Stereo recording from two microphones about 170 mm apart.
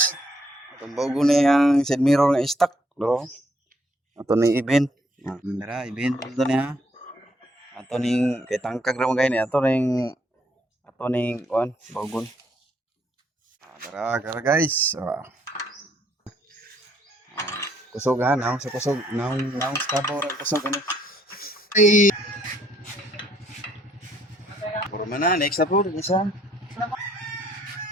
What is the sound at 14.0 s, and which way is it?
Speech, 5° right (ahead or behind).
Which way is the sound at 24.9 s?
55° left (ahead or behind).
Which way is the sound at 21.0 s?
60° left (ahead or behind).